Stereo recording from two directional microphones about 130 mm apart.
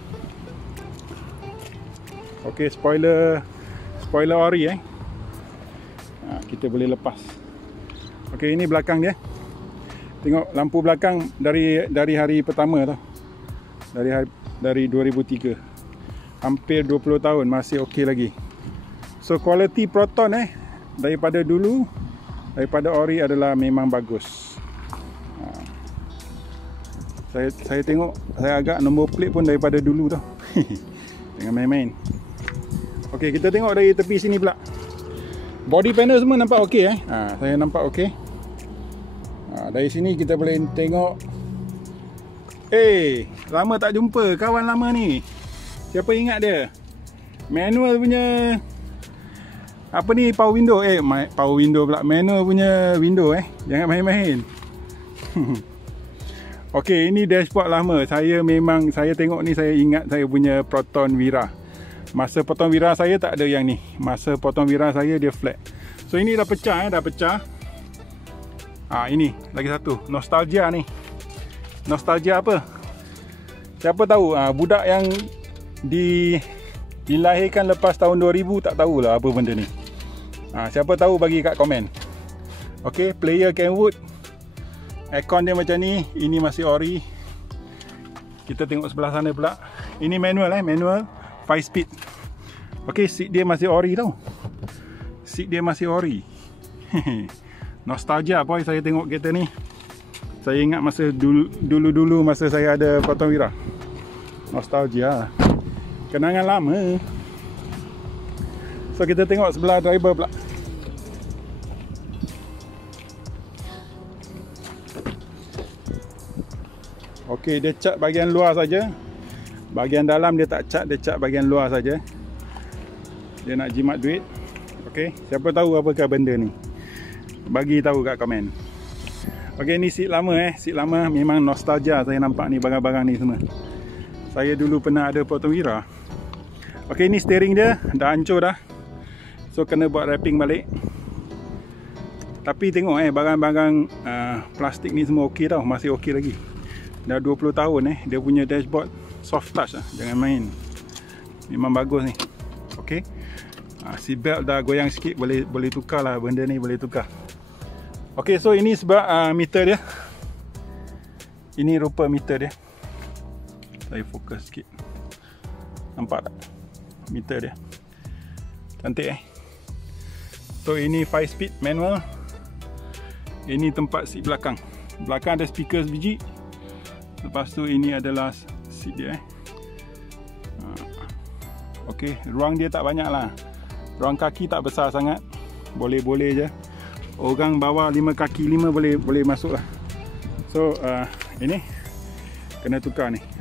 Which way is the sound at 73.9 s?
25° right (ahead or behind).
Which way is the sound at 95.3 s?
5° right (ahead or behind).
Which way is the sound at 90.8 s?
15° right (ahead or behind).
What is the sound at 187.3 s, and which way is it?
Speech, 25° left (ahead or behind).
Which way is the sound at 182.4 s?
30° left (ahead or behind).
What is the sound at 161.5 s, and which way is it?
Speech, centre (ahead or behind).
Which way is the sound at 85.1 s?
25° right (ahead or behind).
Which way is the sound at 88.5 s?
15° left (ahead or behind).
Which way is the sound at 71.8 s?
5° right (ahead or behind).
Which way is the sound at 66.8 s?
25° left (ahead or behind).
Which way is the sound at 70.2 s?
20° left (ahead or behind).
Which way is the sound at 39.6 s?
35° right (ahead or behind).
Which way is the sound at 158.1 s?
15° right (ahead or behind).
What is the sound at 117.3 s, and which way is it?
Speech, 30° right (ahead or behind).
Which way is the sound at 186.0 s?
25° left (ahead or behind).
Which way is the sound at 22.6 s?
15° right (ahead or behind).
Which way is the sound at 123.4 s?
20° right (ahead or behind).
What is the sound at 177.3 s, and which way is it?
Speech, 20° left (ahead or behind).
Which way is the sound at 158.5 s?
5° right (ahead or behind).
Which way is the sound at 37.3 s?
35° right (ahead or behind).